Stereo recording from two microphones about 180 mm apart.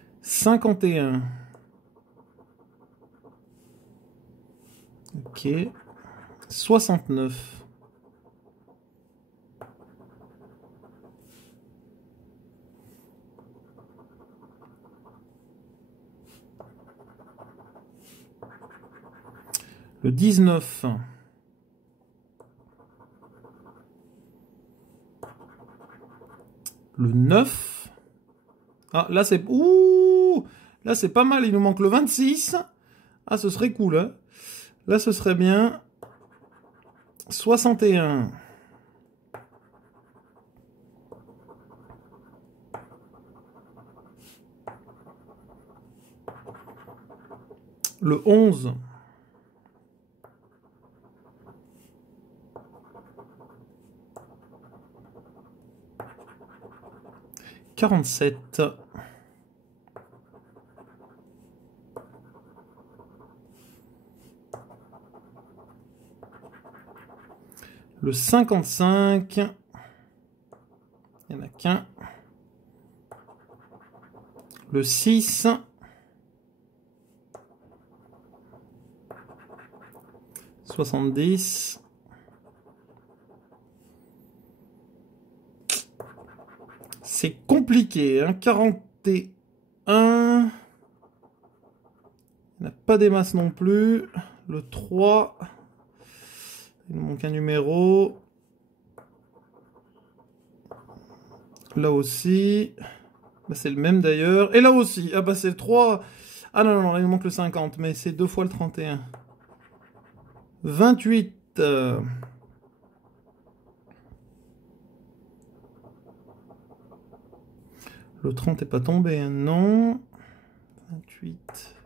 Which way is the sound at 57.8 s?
45° right (ahead or behind).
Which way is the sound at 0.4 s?
45° right (ahead or behind).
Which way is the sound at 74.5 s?
45° right (ahead or behind).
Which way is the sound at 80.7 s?
50° right (ahead or behind).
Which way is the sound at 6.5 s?
50° right (ahead or behind).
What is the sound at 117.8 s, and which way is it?
Speech, 45° right (ahead or behind).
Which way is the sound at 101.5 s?
45° right (ahead or behind).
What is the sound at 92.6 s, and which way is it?
Speech, 45° right (ahead or behind).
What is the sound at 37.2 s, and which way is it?
Speech, 45° right (ahead or behind).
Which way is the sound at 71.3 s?
45° right (ahead or behind).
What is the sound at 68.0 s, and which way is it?
Speech, 45° right (ahead or behind).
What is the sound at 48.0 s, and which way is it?
Speech, 55° right (ahead or behind).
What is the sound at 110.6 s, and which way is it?
Speech, 45° right (ahead or behind).